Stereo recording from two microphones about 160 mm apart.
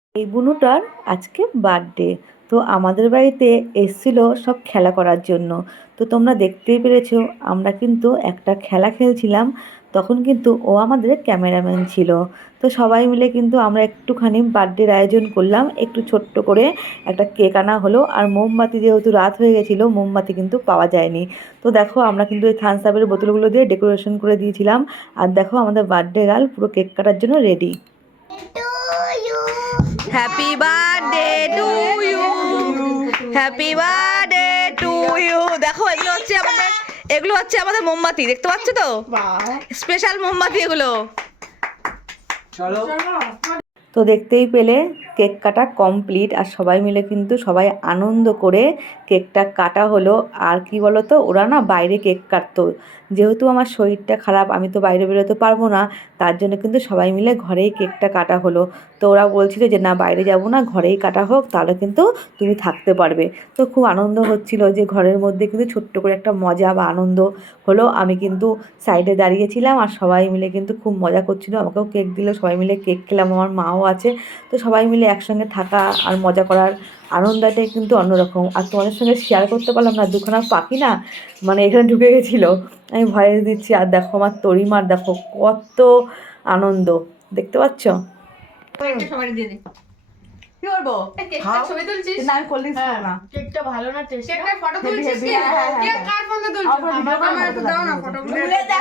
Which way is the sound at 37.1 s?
5° right (ahead or behind).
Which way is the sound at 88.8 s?
40° right (ahead or behind).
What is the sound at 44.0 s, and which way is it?
A woman's voice, 20° right (ahead or behind).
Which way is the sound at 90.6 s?
20° left (ahead or behind).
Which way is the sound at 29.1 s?
5° right (ahead or behind).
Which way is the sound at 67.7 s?
10° right (ahead or behind).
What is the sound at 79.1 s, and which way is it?
Speech, 20° right (ahead or behind).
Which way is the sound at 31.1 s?
Centre (ahead or behind).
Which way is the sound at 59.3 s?
15° right (ahead or behind).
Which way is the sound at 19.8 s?
20° right (ahead or behind).